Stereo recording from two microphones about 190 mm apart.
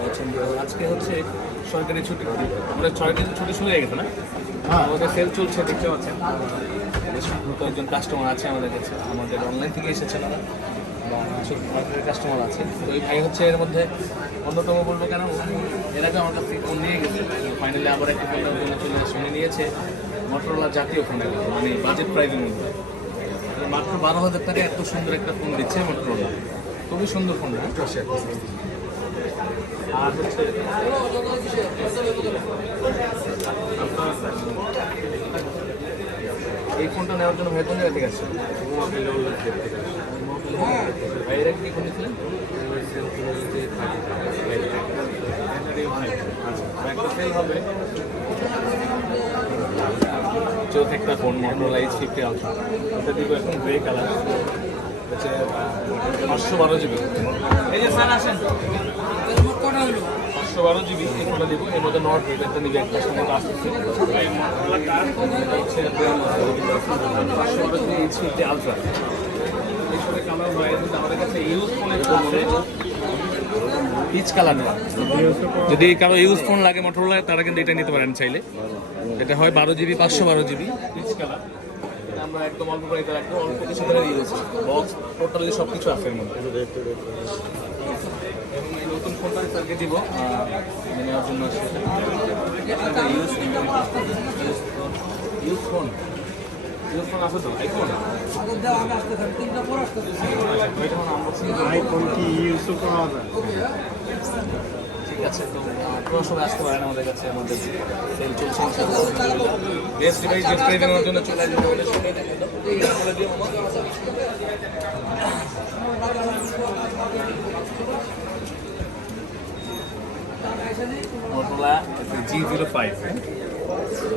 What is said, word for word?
আজকে হচ্ছে সরকারি ছুটি, আমাদের সরকারি ছুটি শুরু হয়ে গেছে না? হ্যাঁ, আমাদের সেল চলছে, দেখতে পাচ্ছেন। কয়েকজন কাস্টমার আছে আমাদের কাছে, আমাদের অনলাইন থেকে এসেছে তারা বা মার্কেটের কাস্টমার আছে। তো এই ভাই হচ্ছে এর মধ্যে অন্যতম বলবো, কেন এর আগে আমার কাছ থেকে ফোন নিয়ে গেছে, ফাইনালি আবার একটা ফোনের জন্য চলে শুনে নিয়েছে মোটরোলা জাতীয় ফোনের, মানে বাজেট প্রাইজের মধ্যে মাত্র বারো হাজার টাকায় এত সুন্দর একটা ফোন দিচ্ছে মোটরোলা, খুবই সুন্দর ফোন। আর হচ্ছে এই ফোনটা নেওয়ার জন্য ভাই কোন জায়গা থেকে আসছে? ভাইয়েরা কি ফোন দিচ্ছিলেন? একটা সেল হবে চৌথ একটা phone Motorola H fifty ultra, এটা দিব এখন গ্রে কালার, হচ্ছে পাঁচশো বারো জিবি। এই যে স্যার আসেন, পাঁচশো বারো জিবি এই ফোনটা দিব। এর মধ্যে নট এটা নিবে একটা সঙ্গে আসতেছে হচ্ছে পাঁচশো বারো জিবি এইচ ফিফটি আলট্রা। এইসবে কালার হয় আমাদের কাছে ইউজ ফোনের পিচ কালারটা, যদি কারো ইউজ ফোন লাগে মোটরোলা তারা কিন্তু এটা নিতে পারেন চাইলে। এটা হয় বারো জিবি পাঁচশো বারো জিবি পিচ কালার, এটা আমরা একদম অল্প প্রাইসে রাখবো, অল্প কিছু করে ইউজ বক্স টোটালি সব কিছু আছে এর মধ্যে। এবং এই নতুন ফোনটা স্যারকে দিব নেওয়ার জন্য use use phone use phone আছে তো আইফোন আইফোন কি ইউজ করা যায়? ঠিক আছে, তো আপনারা সবাই আসতে পারেন আমাদের কাছে, আমাদের সেল চলছে। বেস্ট ডিভাইস বেস্ট প্রাইস দেওয়ার জন্য চলে আসবেন আমাদের সাথে। Motorola G zero five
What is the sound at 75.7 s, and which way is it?
A man's voice, 55° left (ahead or behind).